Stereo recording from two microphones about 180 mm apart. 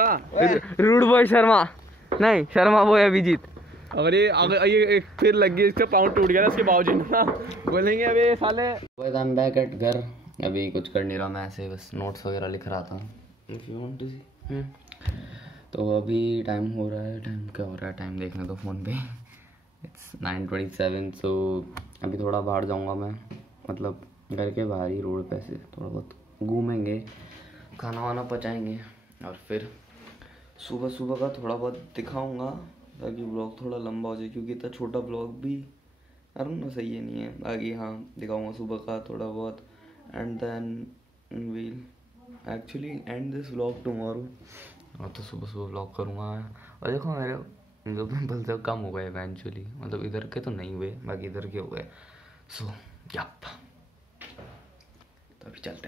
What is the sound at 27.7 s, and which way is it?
Speech, 5° right (ahead or behind).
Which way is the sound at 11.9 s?
15° left (ahead or behind).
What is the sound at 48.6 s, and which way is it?
Speech, centre (ahead or behind).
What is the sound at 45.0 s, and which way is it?
Speech, 5° left (ahead or behind).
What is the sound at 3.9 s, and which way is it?
Speech, 70° right (ahead or behind).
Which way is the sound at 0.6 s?
10° left (ahead or behind).